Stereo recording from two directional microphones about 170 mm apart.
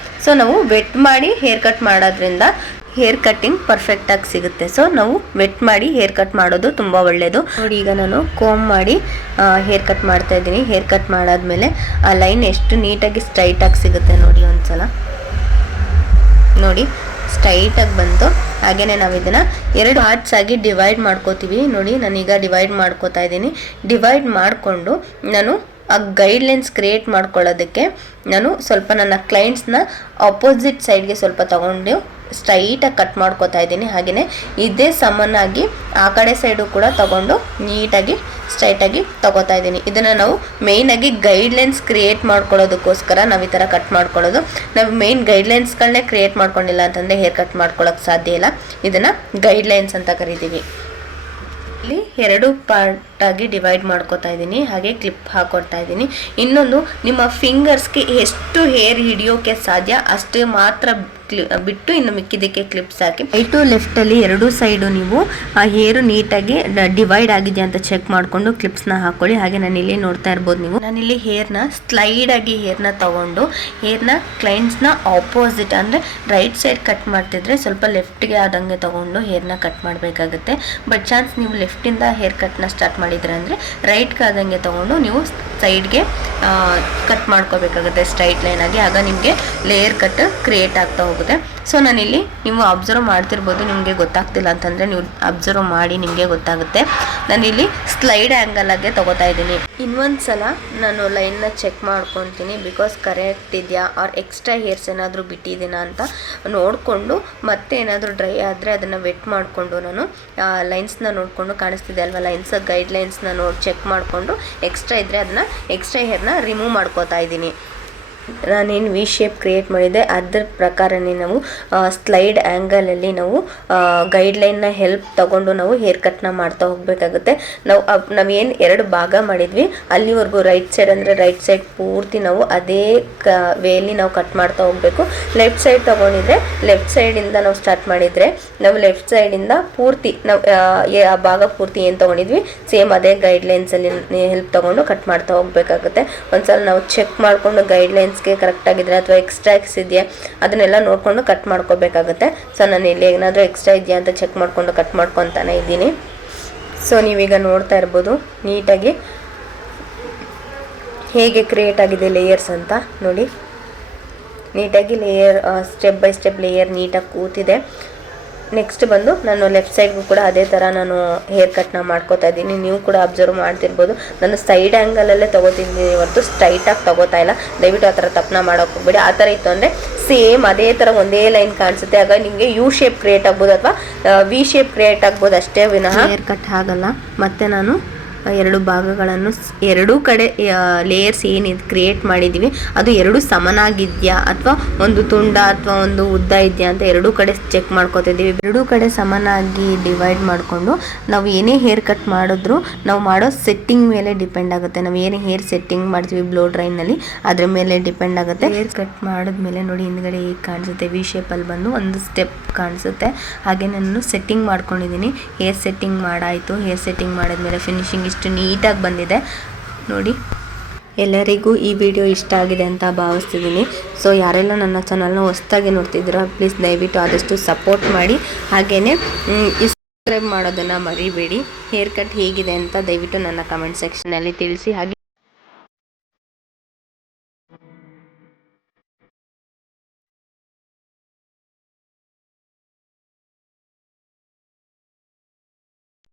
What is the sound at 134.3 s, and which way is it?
Speech, 10° right (ahead or behind).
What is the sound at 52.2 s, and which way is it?
A woman's voice, 35° right (ahead or behind).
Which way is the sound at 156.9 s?
10° right (ahead or behind).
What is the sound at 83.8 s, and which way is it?
A woman's voice, 35° right (ahead or behind).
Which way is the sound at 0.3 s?
15° right (ahead or behind).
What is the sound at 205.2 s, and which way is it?
Speech, 15° left (ahead or behind).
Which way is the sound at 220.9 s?
25° right (ahead or behind).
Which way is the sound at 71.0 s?
30° right (ahead or behind).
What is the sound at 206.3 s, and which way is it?
Speech, 5° right (ahead or behind).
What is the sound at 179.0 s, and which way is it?
A woman's voice, 10° right (ahead or behind).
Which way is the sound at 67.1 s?
10° right (ahead or behind).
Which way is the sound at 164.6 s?
10° right (ahead or behind).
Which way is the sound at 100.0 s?
20° right (ahead or behind).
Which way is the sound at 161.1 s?
15° right (ahead or behind).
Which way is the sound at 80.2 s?
30° right (ahead or behind).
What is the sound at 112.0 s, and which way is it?
Speech, 20° right (ahead or behind).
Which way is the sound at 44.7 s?
20° right (ahead or behind).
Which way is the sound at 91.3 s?
25° right (ahead or behind).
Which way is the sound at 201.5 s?
10° right (ahead or behind).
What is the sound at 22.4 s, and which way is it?
A woman's voice, 20° right (ahead or behind).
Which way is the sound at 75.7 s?
35° right (ahead or behind).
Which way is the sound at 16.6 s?
20° right (ahead or behind).